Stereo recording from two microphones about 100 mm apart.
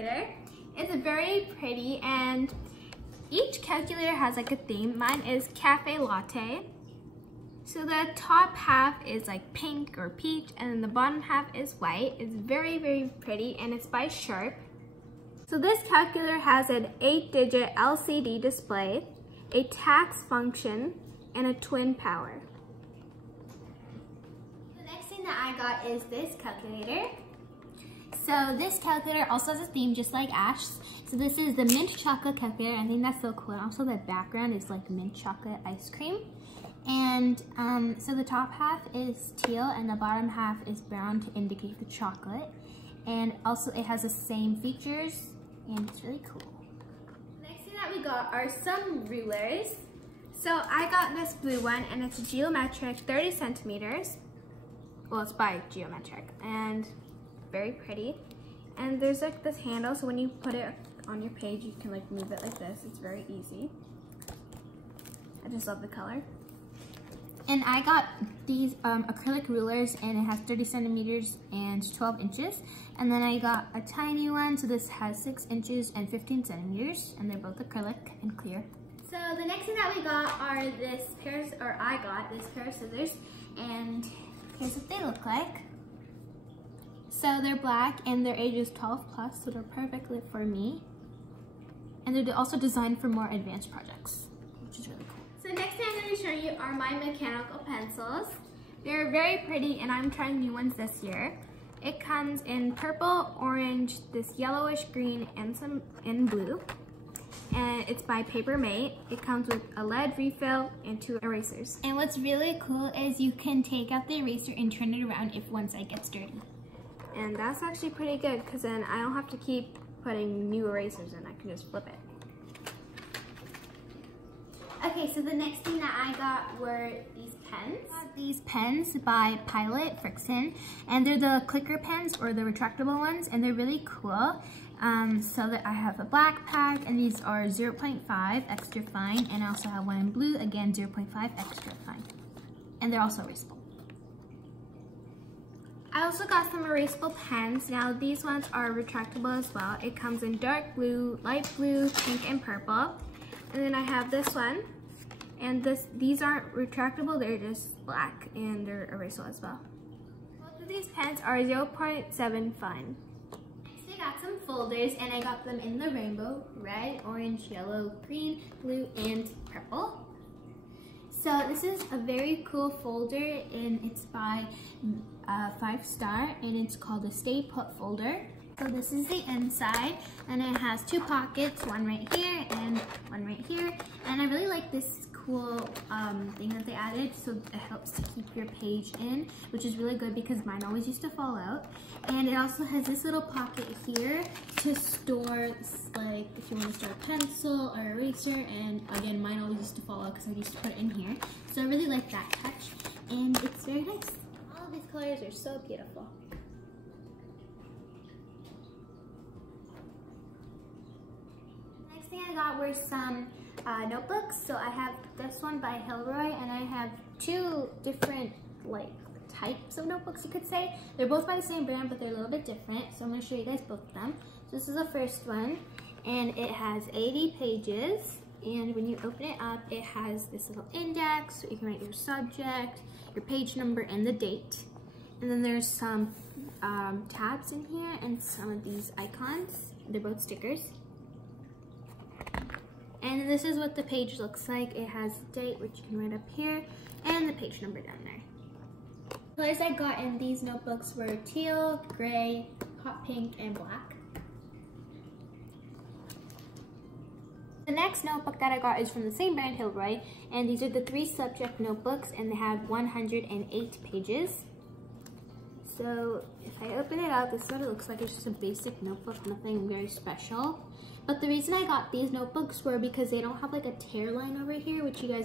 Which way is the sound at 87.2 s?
50° right (ahead or behind).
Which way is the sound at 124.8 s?
15° right (ahead or behind).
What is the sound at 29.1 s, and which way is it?
A woman's voice, 55° right (ahead or behind).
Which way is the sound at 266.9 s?
20° right (ahead or behind).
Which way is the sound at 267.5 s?
35° right (ahead or behind).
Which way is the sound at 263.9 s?
30° right (ahead or behind).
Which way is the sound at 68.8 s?
35° right (ahead or behind).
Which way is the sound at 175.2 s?
30° right (ahead or behind).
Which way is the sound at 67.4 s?
45° right (ahead or behind).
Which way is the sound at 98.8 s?
5° right (ahead or behind).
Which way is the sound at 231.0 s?
10° right (ahead or behind).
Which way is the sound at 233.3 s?
55° left (ahead or behind).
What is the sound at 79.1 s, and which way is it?
A woman's voice, 15° right (ahead or behind).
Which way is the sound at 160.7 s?
15° right (ahead or behind).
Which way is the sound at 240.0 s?
40° right (ahead or behind).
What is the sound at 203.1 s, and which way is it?
A woman's voice, 40° right (ahead or behind).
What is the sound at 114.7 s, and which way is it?
A woman's voice, 90° right.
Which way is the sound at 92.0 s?
45° right (ahead or behind).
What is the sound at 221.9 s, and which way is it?
A woman's voice, 45° right (ahead or behind).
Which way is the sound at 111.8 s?
90° right.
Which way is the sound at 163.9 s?
15° right (ahead or behind).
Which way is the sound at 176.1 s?
45° right (ahead or behind).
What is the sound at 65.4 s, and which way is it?
A woman's voice, 25° right (ahead or behind).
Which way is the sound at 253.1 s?
75° right (ahead or behind).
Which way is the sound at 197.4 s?
55° right (ahead or behind).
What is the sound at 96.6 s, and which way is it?
A woman's voice, 5° left (ahead or behind).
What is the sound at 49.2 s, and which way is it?
A woman's voice, 20° right (ahead or behind).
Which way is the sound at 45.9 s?
35° right (ahead or behind).